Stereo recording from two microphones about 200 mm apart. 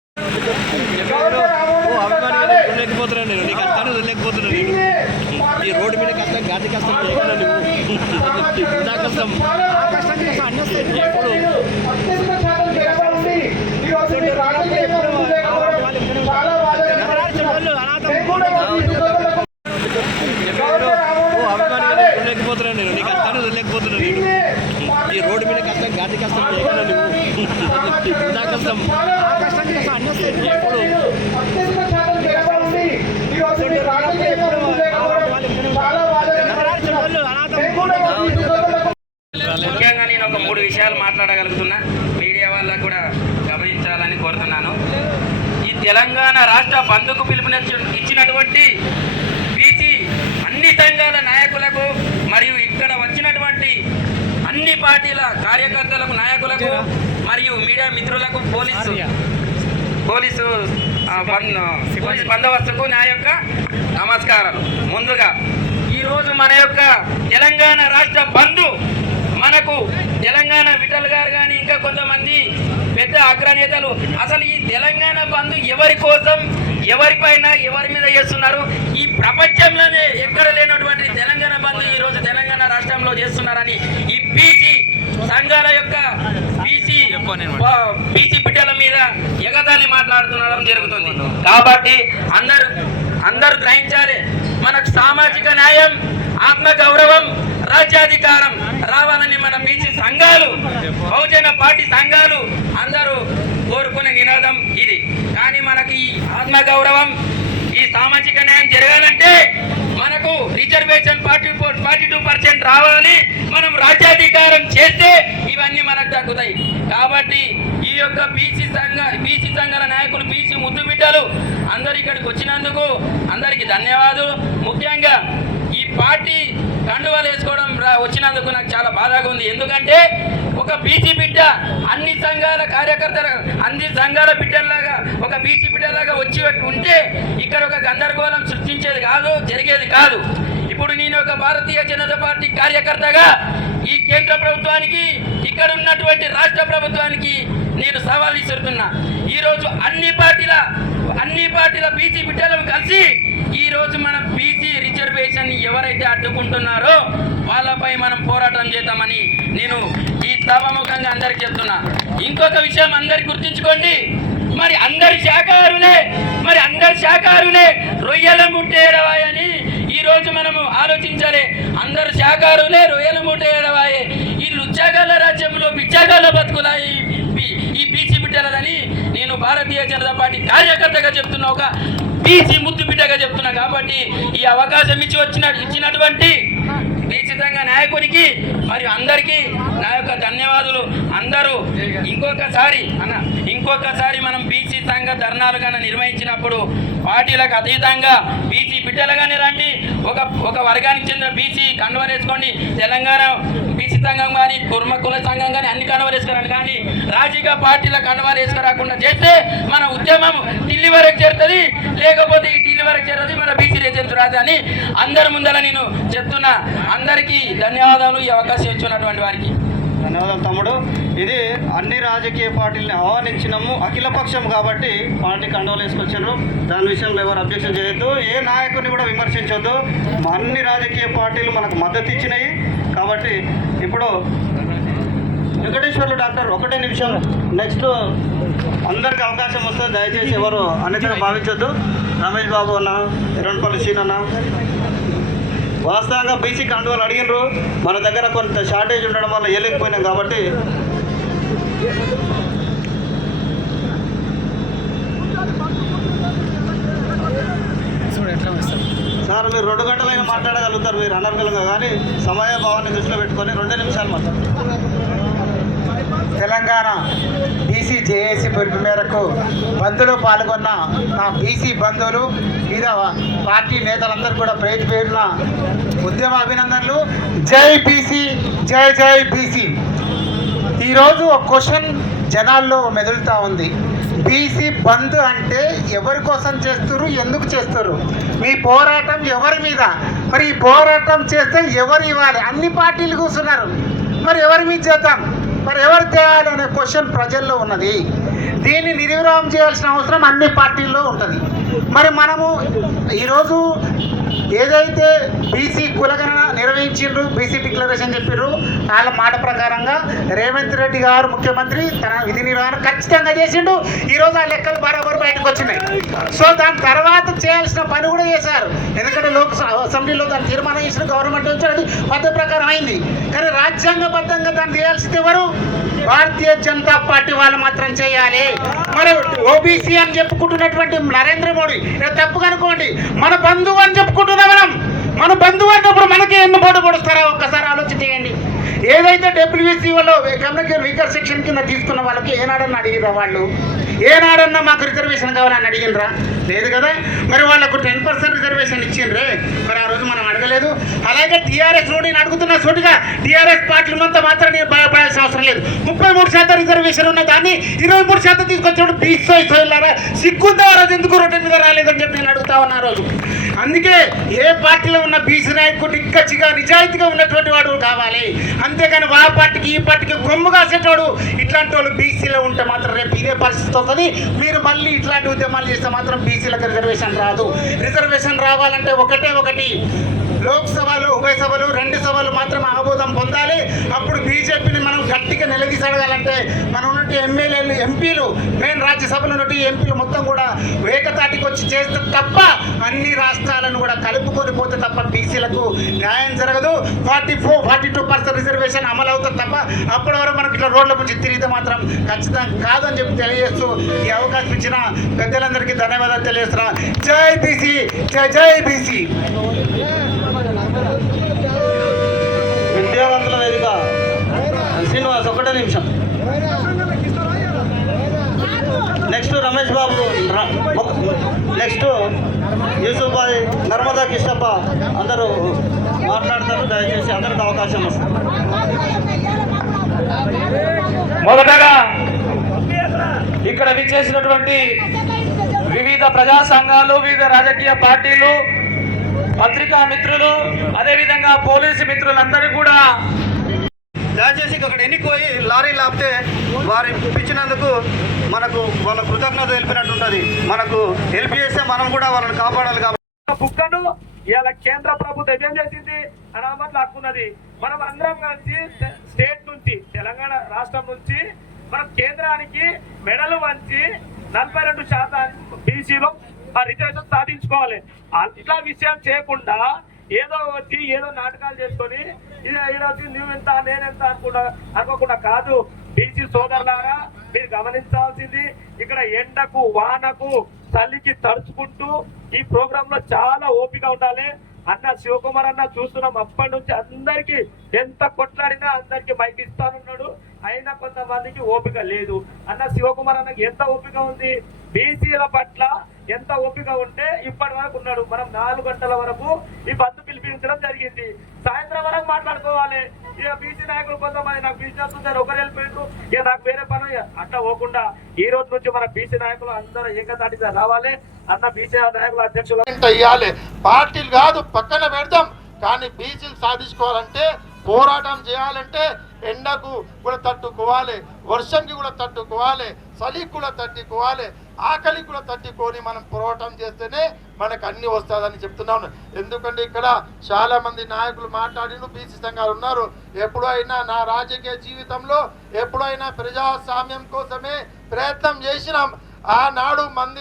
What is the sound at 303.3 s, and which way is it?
A man's voice, 15° left (ahead or behind).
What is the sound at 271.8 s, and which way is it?
A man's voice, 30° left (ahead or behind).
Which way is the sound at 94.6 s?
25° left (ahead or behind).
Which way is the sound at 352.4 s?
35° left (ahead or behind).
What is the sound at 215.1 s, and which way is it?
A man's voice, 30° left (ahead or behind).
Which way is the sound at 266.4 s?
25° left (ahead or behind).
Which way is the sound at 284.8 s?
25° left (ahead or behind).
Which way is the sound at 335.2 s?
30° left (ahead or behind).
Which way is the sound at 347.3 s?
35° left (ahead or behind).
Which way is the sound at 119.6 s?
25° left (ahead or behind).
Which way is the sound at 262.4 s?
35° left (ahead or behind).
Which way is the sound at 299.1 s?
25° left (ahead or behind).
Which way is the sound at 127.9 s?
25° left (ahead or behind).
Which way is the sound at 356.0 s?
35° left (ahead or behind).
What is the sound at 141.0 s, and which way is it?
Speech, 25° left (ahead or behind).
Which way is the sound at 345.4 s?
30° left (ahead or behind).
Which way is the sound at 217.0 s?
30° left (ahead or behind).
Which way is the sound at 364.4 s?
30° left (ahead or behind).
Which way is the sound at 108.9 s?
20° left (ahead or behind).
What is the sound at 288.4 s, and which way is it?
Speech, 30° left (ahead or behind).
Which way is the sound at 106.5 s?
25° left (ahead or behind).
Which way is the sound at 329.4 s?
30° left (ahead or behind).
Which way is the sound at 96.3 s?
20° left (ahead or behind).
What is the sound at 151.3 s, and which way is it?
Speech, 30° left (ahead or behind).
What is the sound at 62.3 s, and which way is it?
A man's voice, 15° left (ahead or behind).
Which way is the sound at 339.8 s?
30° left (ahead or behind).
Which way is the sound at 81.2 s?
35° left (ahead or behind).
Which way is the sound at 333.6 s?
30° left (ahead or behind).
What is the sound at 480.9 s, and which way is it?
Speech, 20° left (ahead or behind).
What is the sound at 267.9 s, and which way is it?
A man's voice, 25° left (ahead or behind).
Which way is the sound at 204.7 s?
30° left (ahead or behind).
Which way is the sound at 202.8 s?
30° left (ahead or behind).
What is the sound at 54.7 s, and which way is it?
A man's voice, 20° left (ahead or behind).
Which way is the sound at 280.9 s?
25° left (ahead or behind).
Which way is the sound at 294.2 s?
20° left (ahead or behind).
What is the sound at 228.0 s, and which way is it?
A man's voice, 25° left (ahead or behind).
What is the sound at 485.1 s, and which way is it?
Speech, 20° left (ahead or behind).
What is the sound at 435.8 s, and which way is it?
A man's voice, 30° left (ahead or behind).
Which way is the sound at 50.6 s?
20° left (ahead or behind).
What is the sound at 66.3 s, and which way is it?
A man's voice, 20° left (ahead or behind).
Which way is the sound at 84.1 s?
20° left (ahead or behind).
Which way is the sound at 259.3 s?
30° left (ahead or behind).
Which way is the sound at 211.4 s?
25° left (ahead or behind).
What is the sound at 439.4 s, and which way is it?
A man's voice, 25° left (ahead or behind).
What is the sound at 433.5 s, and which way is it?
A man's voice, 30° left (ahead or behind).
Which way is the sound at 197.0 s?
25° left (ahead or behind).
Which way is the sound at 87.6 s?
30° left (ahead or behind).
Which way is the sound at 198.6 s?
25° left (ahead or behind).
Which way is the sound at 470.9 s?
15° left (ahead or behind).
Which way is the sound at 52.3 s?
25° left (ahead or behind).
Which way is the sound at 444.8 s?
25° left (ahead or behind).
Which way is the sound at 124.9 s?
25° left (ahead or behind).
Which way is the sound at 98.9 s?
20° left (ahead or behind).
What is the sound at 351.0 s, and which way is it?
A man's voice, 35° left (ahead or behind).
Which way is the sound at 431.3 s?
30° left (ahead or behind).